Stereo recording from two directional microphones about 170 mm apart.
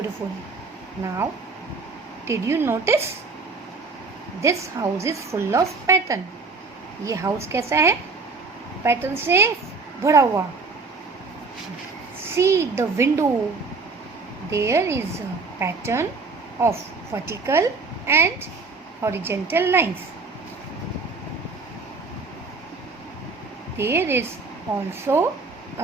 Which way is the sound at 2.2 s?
15° right (ahead or behind).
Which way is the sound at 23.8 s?
15° right (ahead or behind).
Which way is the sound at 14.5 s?
15° right (ahead or behind).